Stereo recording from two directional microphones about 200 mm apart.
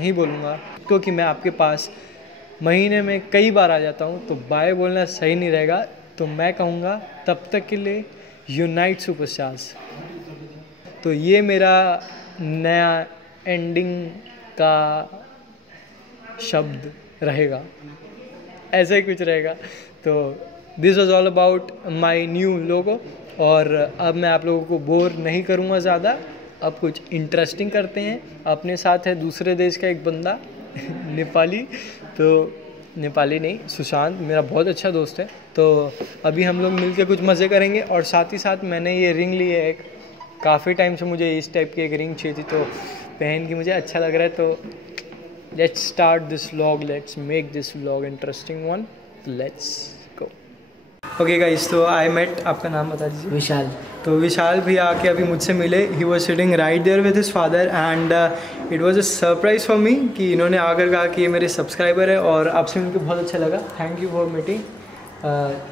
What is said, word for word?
नहीं बोलूँगा क्योंकि मैं आपके पास महीने में कई बार आ जाता हूँ, तो बाय बोलना सही नहीं रहेगा। तो मैं कहूँगा तब तक के लिए यूनाइट सुपरस्टार्स। तो ये मेरा नया एंडिंग का शब्द रहेगा, ऐसा ही कुछ रहेगा। तो this was all about my new logo. और अब मैं आप लोगों को बोर नहीं करूँगा ज़्यादा, अब कुछ इंटरेस्टिंग करते हैं। अपने साथ है दूसरे देश का एक बंदा नेपाली, तो नेपाली नहीं सुशांत मेरा बहुत अच्छा दोस्त है। तो अभी हम लोग मिलके कुछ मज़े करेंगे। और साथ ही साथ मैंने ये रिंग ली है, एक काफ़ी टाइम से मुझे इस टाइप की एक रिंग चाहिए थी, तो पहन के मुझे अच्छा लग रहा है। तो let's start this vlog, let's make this vlog interesting one, let's go. Okay guys, तो आई मेट, आपका नाम बता दीजिए। विशाल। तो विशाल भी आके अभी मुझसे मिले। He was sitting right there with his father and it was a surprise for me कि इन्होंने आकर कहा कि ये मेरे सब्सक्राइबर है और आपसे मिलकर बहुत अच्छा लगा। Thank you for meeting.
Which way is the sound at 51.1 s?
Centre (ahead or behind).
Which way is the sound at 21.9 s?
55° left (ahead or behind).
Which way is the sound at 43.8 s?
50° left (ahead or behind).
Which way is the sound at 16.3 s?
50° left (ahead or behind).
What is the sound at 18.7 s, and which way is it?
A man's voice, 55° left (ahead or behind).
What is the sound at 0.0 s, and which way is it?
A man's voice, 55° left (ahead or behind).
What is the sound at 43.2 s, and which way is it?
A man's voice, 50° left (ahead or behind).